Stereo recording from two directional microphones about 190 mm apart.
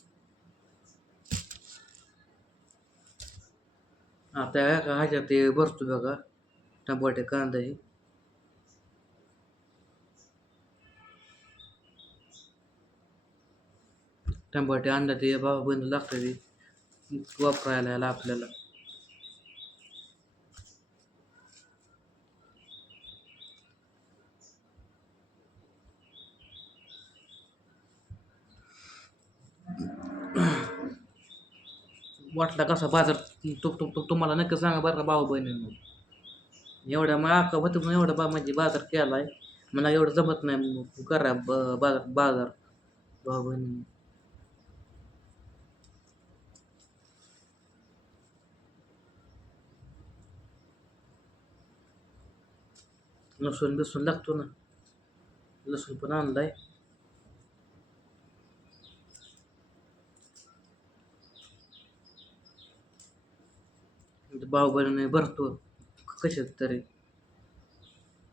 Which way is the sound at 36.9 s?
5° right (ahead or behind).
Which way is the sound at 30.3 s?
Centre (ahead or behind).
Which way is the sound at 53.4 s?
Centre (ahead or behind).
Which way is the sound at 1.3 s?
45° right (ahead or behind).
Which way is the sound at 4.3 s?
Centre (ahead or behind).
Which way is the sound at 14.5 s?
5° right (ahead or behind).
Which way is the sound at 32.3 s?
Centre (ahead or behind).